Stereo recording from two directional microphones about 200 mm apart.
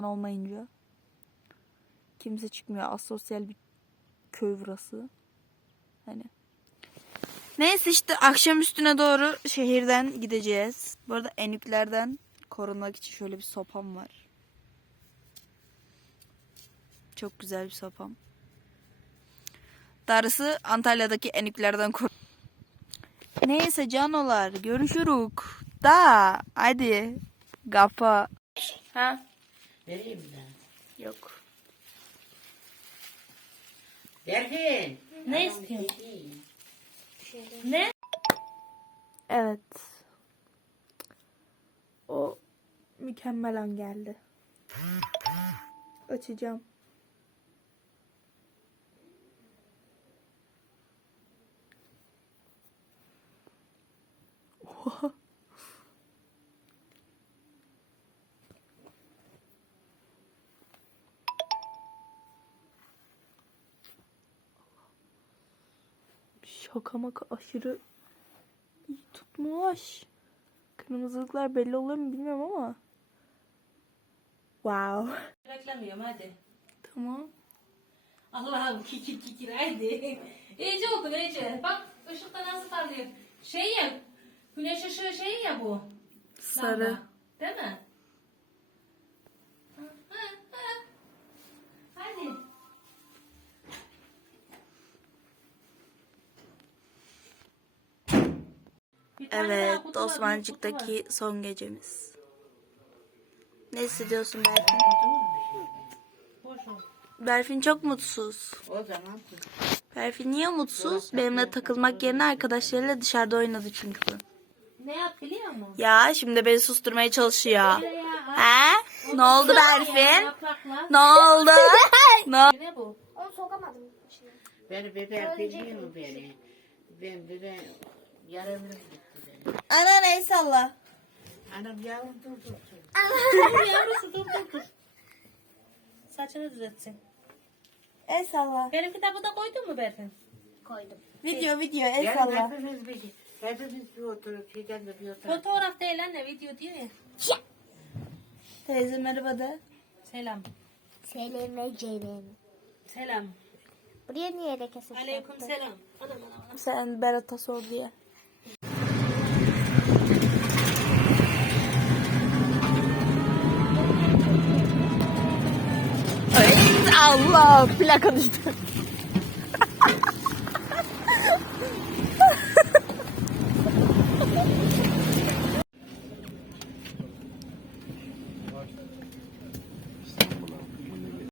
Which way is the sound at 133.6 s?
50° right (ahead or behind).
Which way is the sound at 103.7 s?
15° left (ahead or behind).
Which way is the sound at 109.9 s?
5° left (ahead or behind).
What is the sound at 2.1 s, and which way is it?
A woman's voice, 10° left (ahead or behind).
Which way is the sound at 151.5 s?
5° right (ahead or behind).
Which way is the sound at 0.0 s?
10° left (ahead or behind).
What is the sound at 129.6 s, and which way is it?
A child's voice, 25° left (ahead or behind).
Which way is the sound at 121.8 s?
15° right (ahead or behind).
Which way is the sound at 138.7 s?
35° right (ahead or behind).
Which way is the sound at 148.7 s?
30° left (ahead or behind).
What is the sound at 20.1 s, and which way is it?
Speech, centre (ahead or behind).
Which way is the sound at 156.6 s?
20° left (ahead or behind).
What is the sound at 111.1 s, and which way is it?
Speech, 15° left (ahead or behind).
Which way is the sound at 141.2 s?
25° left (ahead or behind).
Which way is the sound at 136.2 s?
35° right (ahead or behind).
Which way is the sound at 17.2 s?
Centre (ahead or behind).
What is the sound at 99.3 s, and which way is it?
Speech, 10° left (ahead or behind).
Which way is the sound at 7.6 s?
5° left (ahead or behind).